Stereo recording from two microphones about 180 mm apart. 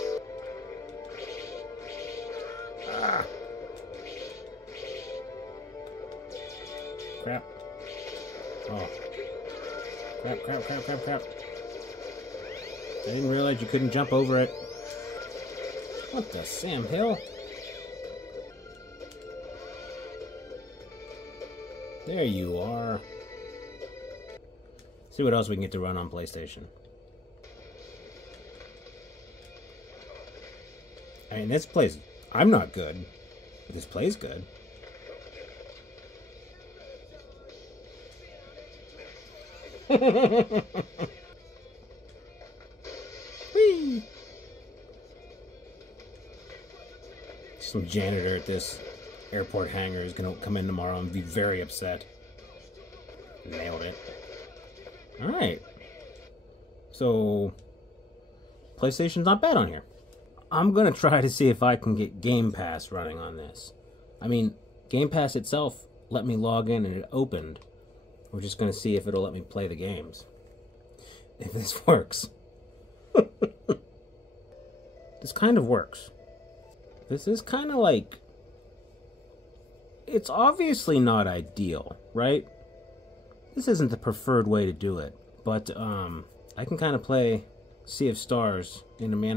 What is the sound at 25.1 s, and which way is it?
Speech, 35° left (ahead or behind).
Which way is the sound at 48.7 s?
15° left (ahead or behind).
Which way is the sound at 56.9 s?
35° left (ahead or behind).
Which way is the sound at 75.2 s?
30° left (ahead or behind).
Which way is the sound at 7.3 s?
40° left (ahead or behind).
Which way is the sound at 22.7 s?
35° left (ahead or behind).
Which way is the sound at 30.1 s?
15° left (ahead or behind).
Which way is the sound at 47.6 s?
35° left (ahead or behind).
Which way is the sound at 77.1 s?
25° left (ahead or behind).